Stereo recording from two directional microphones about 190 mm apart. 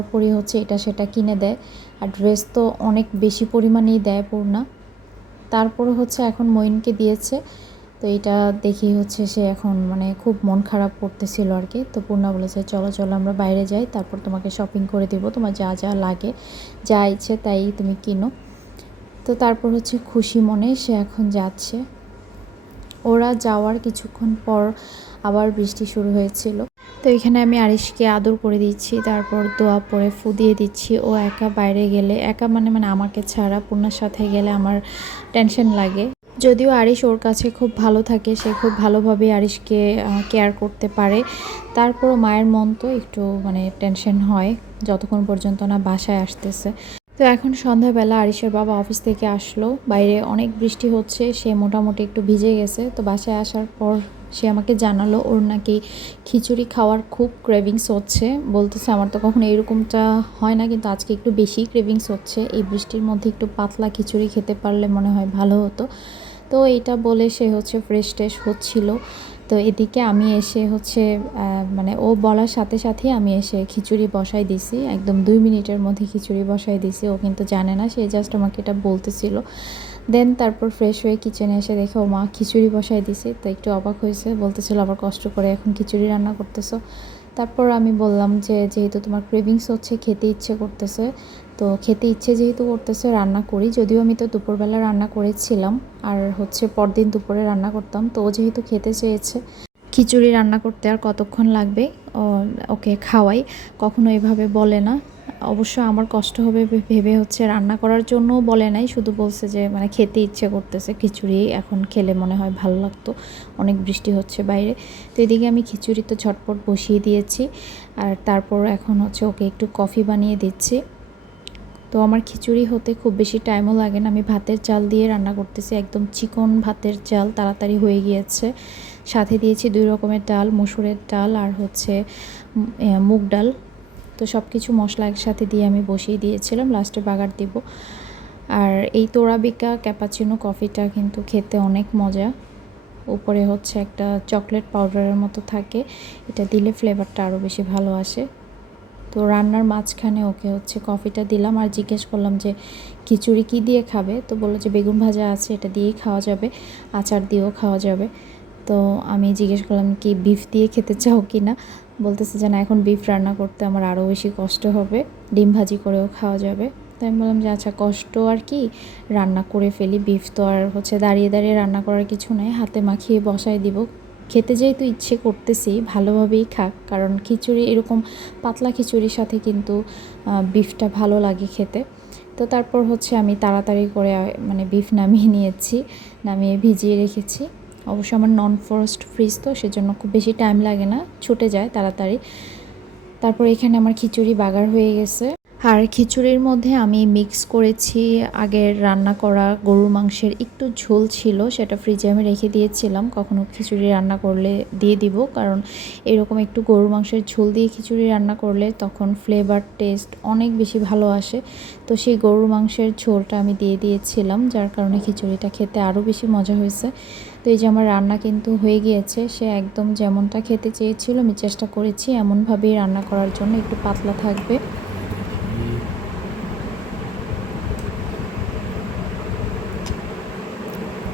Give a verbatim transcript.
পরে হচ্ছে এটা সেটা কিনে দেয়, আর ড্রেস তো অনেক বেশি পরিমাণেই দেয় পূর্ণা। তারপরে হচ্ছে এখন মইনকে দিয়েছে, তো এটা দেখি হচ্ছে সে এখন মানে খুব মন খারাপ করতেছিল আর কি। তো পূর্ণা বলেছে চলো চলো আমরা বাইরে যাই, তারপর তোমাকে শপিং করে দেবো, তোমার যা যা লাগে যা ইচ্ছে তাই তুমি কিনো। তো তারপর হচ্ছে খুশি মনে সে এখন যাচ্ছে। ওরা যাওয়ার কিছুক্ষণ পর আবার বৃষ্টি শুরু হয়েছিল। তো এখানে আমি আরিশকে আদর করে দিচ্ছি, তারপর দোয়া পরে ফু দিয়ে দিচ্ছি। ও একা বাইরে গেলে, একা মানে মানে আমাকে ছাড়া পূর্ণার সাথে গেলে আমার টেনশন লাগে। যদিও আরিশ ওর কাছে খুব ভালো থাকে, সে খুব ভালোভাবে আরিশকে কেয়ার করতে পারে, তারপরও মায়ের মন তো একটু মানে টেনশন হয় যতক্ষণ পর্যন্ত না বাসায় আসতেছে। তো এখন সন্ধ্যাবেলা আরিশের বাবা অফিস থেকে আসলো, বাইরে অনেক বৃষ্টি হচ্ছে, সে মোটামুটি একটু ভিজে গেছে। তো বাসায় আসার পর সে আমাকে জানালো ওর নাকি খিচুড়ি খাওয়ার খুব ক্রেভিংস হচ্ছে। বলতেছে আমার তো কখনো এরকমটা হয় না, কিন্তু আজকে একটু বেশি ক্রেভিংস হচ্ছে, এই বৃষ্টির মধ্যে একটু পাতলা খিচুড়ি খেতে পারলে মনে হয় ভালো হতো। তো এইটা বলে সে হচ্ছে ফ্রেশ ট্রেশ হচ্ছিল। তো এদিকে আমি এসে হচ্ছে মানে ও বলার সাথে সাথে আমি এসে খিচুড়ি বসাই দিছি, একদম দুই মিনিটের মধ্যে খিচুড়ি বসাই দিছি। ও কিন্তু জানে না, সে জাস্ট আমাকে এটা বলতেছিল। দেন তারপর ফ্রেশ হয়ে কিচেনে এসে দেখে ও মা খিচুড়ি বসাই দিছে, তো একটু অবাক হয়েছে, বলতেছিল আবার কষ্ট করে এখন খিচুড়ি রান্না করতেছো। তারপর আমি বললাম যে যেহেতু তোমার ক্রেভিংস হচ্ছে, খেতে ইচ্ছে করতেছে, তো খেতে ইচ্ছে যেহেতু করতেছে রান্না করি। যদিও আমি তো দুপুরবেলা রান্না করেছিলাম আর হচ্ছে পরদিন দুপুরে রান্না করতাম, তো ও যেহেতু খেতে চেয়েছে খিচুড়ি রান্না করতে আর কতক্ষণ লাগবে, ওকে খাওয়াই। কখনো এভাবে বলে না, অবশ্য আমার কষ্ট হবে ভেবে হচ্ছে রান্না করার জন্যও বলে নাই, শুধু বলছে যে মানে খেতে ইচ্ছে করতেছে, খিচুড়ি এখন খেলে মনে হয় ভালো লাগতো, অনেক বৃষ্টি হচ্ছে বাইরে। তো এদিকে আমি খিচুড়ি তো ঝটপট বসিয়ে দিয়েছি, আর তারপর এখন হচ্ছে ওকে একটু কফি বানিয়ে দিচ্ছি। তো আমার খিচুড়ি হতে খুব বেশি টাইমও লাগে না, আমি ভাতের চাল দিয়ে রান্না করতেছি, একদম চিকন ভাতের চাল, তাড়াতাড়ি হয়ে গিয়েছে। সাথে দিয়েছি দুই রকমের ডাল, মসুরের ডাল আর হচ্ছে মুগ ডাল। তো সব কিছু মশলা একসাথে দিয়ে আমি বসিয়ে দিয়েছিলাম, লাস্টে বাগার দিব। আর এই তোরাবিকা ক্যাপাচিনো কফিটা কিন্তু খেতে অনেক মজা, উপরে হচ্ছে একটা চকলেট পাউডারের মতো থাকে, এটা দিলে ফ্লেভারটা আরও বেশি ভালো আসে। তো রান্নার মাঝখানে ওকে হচ্ছে কফিটা দিলাম, আর জিজ্ঞেস করলাম যে খিচুড়ি কী দিয়ে খাবে, তো বললো যে বেগুন ভাজা আছে, এটা দিয়েই খাওয়া যাবে, আচার দিয়েও খাওয়া যাবে। তো আমি জিজ্ঞেস করলাম কি বিফ দিয়ে খেতে চাও কি না, বলতেছে যে না এখন বিফ রান্না করতে আমার আরও বেশি কষ্ট হবে, ডিম ভাজি করেও খাওয়া যাবে। তো আমি বললাম যে আচ্ছা কষ্ট আর কি, রান্না করে ফেলি, বিফ তো আর হচ্ছে দাঁড়িয়ে দাঁড়িয়ে রান্না করার কিছু নাই, হাতে মাখিয়ে বসাই দিব। খেতে যেহেতু ইচ্ছে করতেছি ভালোভাবেই খাক, কারণ খিচুড়ি এরকম পাতলা খিচুড়ির সাথে কিন্তু বিফটা ভালো লাগে খেতে। তো তারপর হচ্ছে আমি তাড়াতাড়ি করে মানে বিফ নামিয়ে নিয়েছি, নামিয়ে ভিজিয়ে রেখেছি। অবশ্য আমার নন ফ্রস্ট ফ্রিজ তো, সেজন্য খুব বেশি টাইম লাগে না, ছুটে যায় তাড়াতাড়ি। তারপর এখানে আমার খিচুড়ি বাগার হয়ে গেছে, আর খিচুড়ির মধ্যে আমি মিক্স করেছি আগের রান্না করা গরুর মাংসের একটু ঝোল ছিল, সেটা ফ্রিজে আমি রেখে দিয়েছিলাম, কখনো খিচুড়ি রান্না করলে দিয়ে দিব, কারণ এরকম একটু গরুর মাংসের ঝোল দিয়ে খিচুড়ি রান্না করলে তখন ফ্লেভার টেস্ট অনেক বেশি ভালো আসে। তো সেই গরুর মাংসের ঝোলটা আমি দিয়ে দিয়েছিলাম, যার কারণে খিচুড়িটা খেতে আরও বেশি মজা হয়েছে। তো এই যে আমার রান্না কিন্তু হয়ে গিয়েছে, সে একদম যেমনটা খেতে চেয়েছিল আমি চেষ্টা করেছি এমনভাবেই রান্না করার জন্য, একটু পাতলা থাকবে।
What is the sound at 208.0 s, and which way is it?
A woman's voice, 30° right (ahead or behind).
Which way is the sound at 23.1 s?
20° right (ahead or behind).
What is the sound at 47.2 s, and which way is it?
A woman's voice, 40° right (ahead or behind).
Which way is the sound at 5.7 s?
15° right (ahead or behind).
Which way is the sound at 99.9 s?
40° right (ahead or behind).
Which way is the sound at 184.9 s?
30° right (ahead or behind).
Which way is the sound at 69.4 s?
25° right (ahead or behind).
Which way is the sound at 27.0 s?
40° right (ahead or behind).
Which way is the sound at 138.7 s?
35° right (ahead or behind).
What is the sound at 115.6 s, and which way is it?
A woman's voice, 30° right (ahead or behind).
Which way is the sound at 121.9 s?
35° right (ahead or behind).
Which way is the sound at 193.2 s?
30° right (ahead or behind).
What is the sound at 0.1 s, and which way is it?
A woman's voice, 20° right (ahead or behind).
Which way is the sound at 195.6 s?
40° right (ahead or behind).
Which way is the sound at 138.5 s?
35° right (ahead or behind).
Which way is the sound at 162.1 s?
30° right (ahead or behind).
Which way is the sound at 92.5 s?
20° right (ahead or behind).